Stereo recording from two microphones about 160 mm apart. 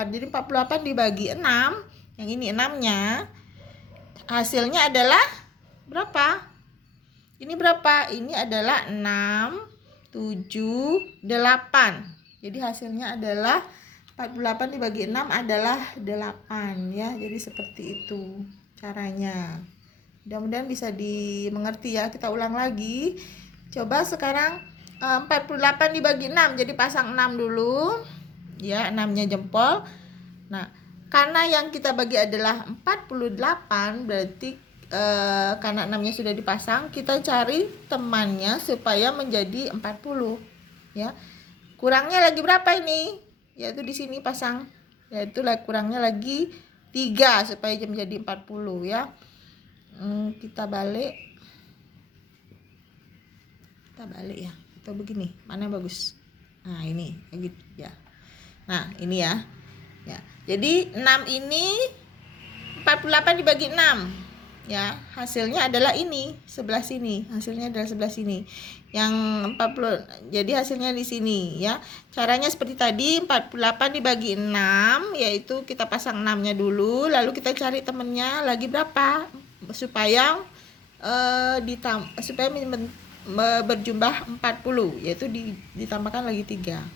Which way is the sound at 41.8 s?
10° left (ahead or behind).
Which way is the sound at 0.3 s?
10° left (ahead or behind).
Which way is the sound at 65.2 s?
5° left (ahead or behind).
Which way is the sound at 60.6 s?
10° left (ahead or behind).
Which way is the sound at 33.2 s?
10° left (ahead or behind).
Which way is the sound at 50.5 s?
10° left (ahead or behind).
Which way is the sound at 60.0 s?
55° left (ahead or behind).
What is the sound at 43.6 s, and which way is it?
A woman's voice, 10° left (ahead or behind).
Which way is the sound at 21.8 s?
15° left (ahead or behind).